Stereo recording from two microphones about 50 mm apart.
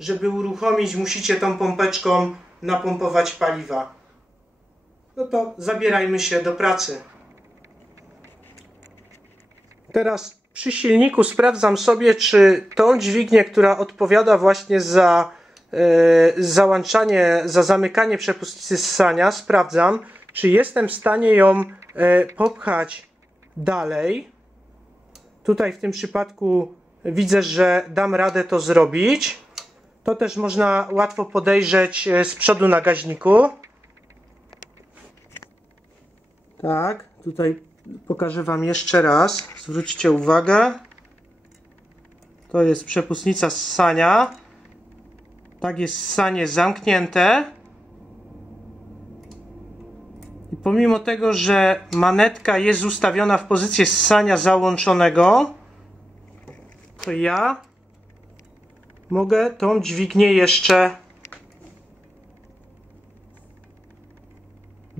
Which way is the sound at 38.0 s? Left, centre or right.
Left.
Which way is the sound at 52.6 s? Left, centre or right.
Left.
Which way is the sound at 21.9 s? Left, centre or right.
Right.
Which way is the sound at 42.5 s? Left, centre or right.
Centre.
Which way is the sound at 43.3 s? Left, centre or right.
Centre.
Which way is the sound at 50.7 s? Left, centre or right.
Centre.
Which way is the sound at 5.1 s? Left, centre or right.
Centre.